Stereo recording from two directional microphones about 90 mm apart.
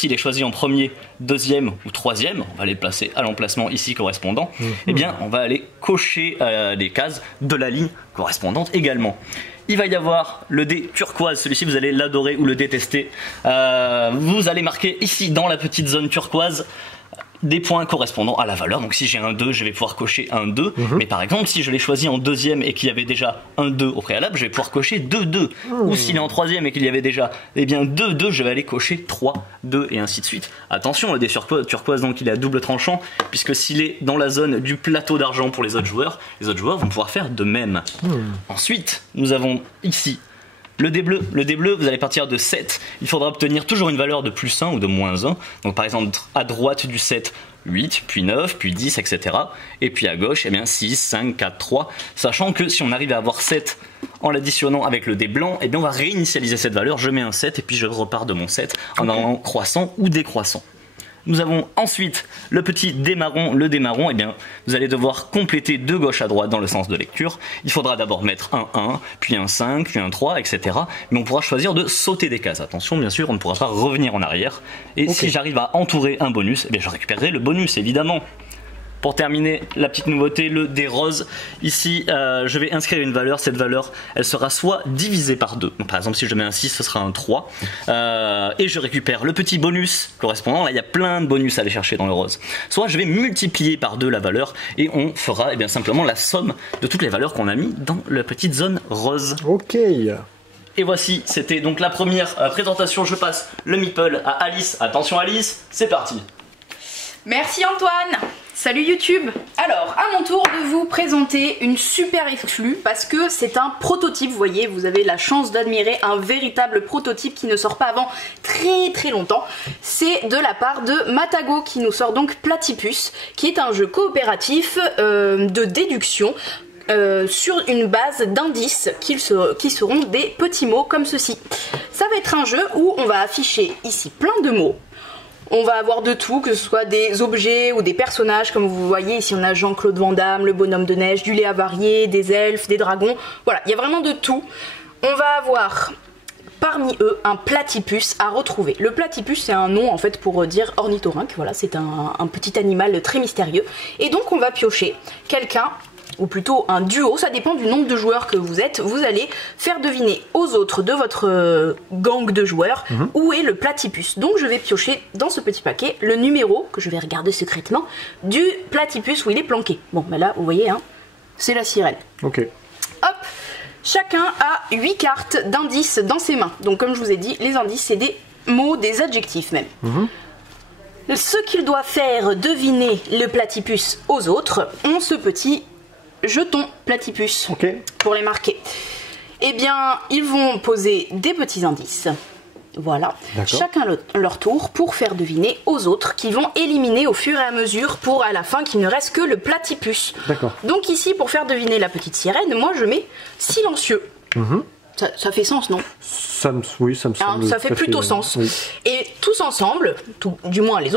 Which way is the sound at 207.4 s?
45° right (ahead or behind).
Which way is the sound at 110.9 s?
15° right (ahead or behind).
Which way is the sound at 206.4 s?
20° right (ahead or behind).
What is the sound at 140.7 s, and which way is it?
Speech, 40° right (ahead or behind).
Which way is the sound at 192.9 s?
50° right (ahead or behind).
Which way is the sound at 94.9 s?
25° left (ahead or behind).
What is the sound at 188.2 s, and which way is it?
A woman's voice, 40° right (ahead or behind).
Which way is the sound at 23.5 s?
15° left (ahead or behind).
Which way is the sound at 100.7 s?
20° left (ahead or behind).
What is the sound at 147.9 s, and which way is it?
Speech, 45° right (ahead or behind).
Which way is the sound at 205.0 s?
60° right (ahead or behind).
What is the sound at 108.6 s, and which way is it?
Speech, 5° right (ahead or behind).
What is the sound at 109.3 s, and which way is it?
Speech, 10° left (ahead or behind).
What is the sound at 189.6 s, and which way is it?
A woman's voice, 40° right (ahead or behind).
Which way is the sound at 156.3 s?
35° right (ahead or behind).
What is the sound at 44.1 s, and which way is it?
Speech, 25° left (ahead or behind).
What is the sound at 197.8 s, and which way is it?
Speech, 50° right (ahead or behind).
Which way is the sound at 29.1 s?
35° left (ahead or behind).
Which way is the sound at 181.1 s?
40° right (ahead or behind).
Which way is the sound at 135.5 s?
45° right (ahead or behind).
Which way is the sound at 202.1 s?
50° right (ahead or behind).